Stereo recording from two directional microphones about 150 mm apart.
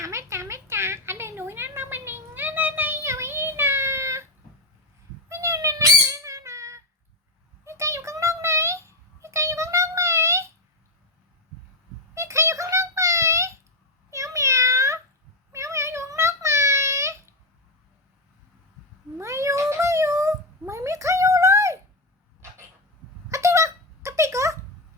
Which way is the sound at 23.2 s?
20° right (ahead or behind).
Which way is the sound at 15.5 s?
20° right (ahead or behind).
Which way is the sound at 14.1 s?
20° right (ahead or behind).